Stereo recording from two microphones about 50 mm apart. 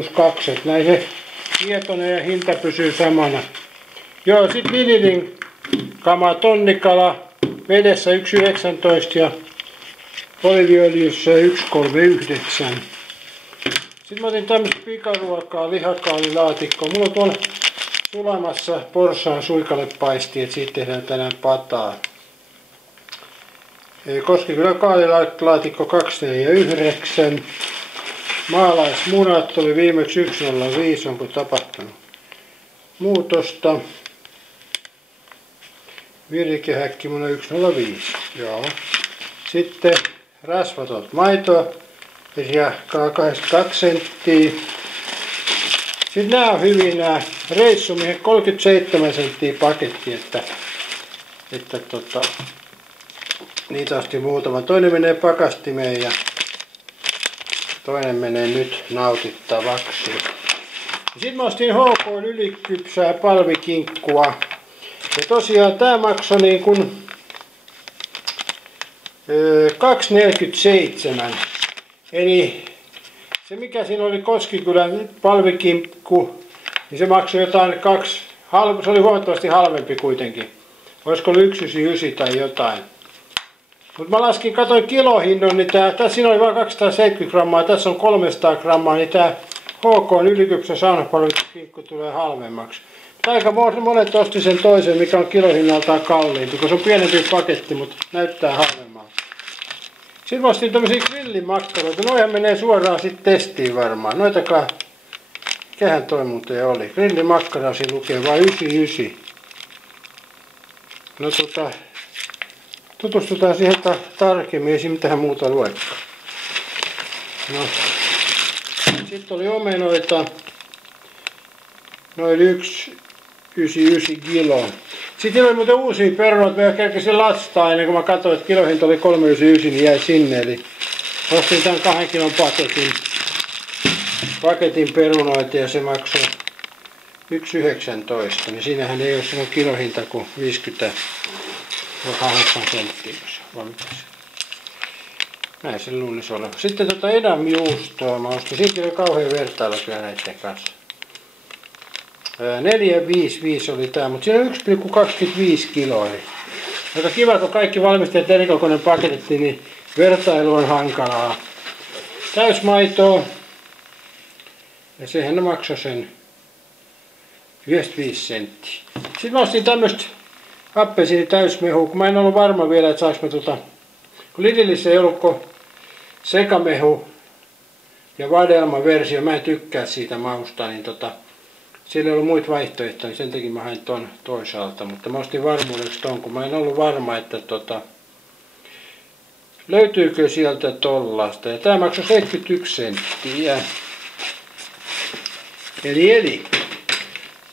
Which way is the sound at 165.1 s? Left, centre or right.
Centre.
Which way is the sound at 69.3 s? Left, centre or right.
Centre.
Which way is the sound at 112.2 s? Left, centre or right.
Centre.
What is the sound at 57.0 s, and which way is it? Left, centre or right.
Crumpling, centre.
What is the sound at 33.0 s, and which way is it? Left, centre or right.
Speech, centre.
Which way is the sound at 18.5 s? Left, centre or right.
Right.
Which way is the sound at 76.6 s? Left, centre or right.
Centre.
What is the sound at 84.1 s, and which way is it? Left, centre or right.
Speech, centre.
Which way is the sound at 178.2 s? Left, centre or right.
Centre.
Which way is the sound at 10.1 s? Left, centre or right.
Centre.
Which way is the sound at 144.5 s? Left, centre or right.
Right.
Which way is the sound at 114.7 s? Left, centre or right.
Centre.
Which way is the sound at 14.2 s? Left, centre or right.
Right.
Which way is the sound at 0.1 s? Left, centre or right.
Centre.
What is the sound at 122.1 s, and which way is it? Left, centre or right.
Speech, centre.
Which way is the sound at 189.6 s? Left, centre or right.
Centre.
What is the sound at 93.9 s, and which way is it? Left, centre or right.
Speech, right.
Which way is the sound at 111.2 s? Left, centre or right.
Centre.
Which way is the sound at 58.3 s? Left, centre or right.
Centre.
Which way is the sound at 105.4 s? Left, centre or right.
Centre.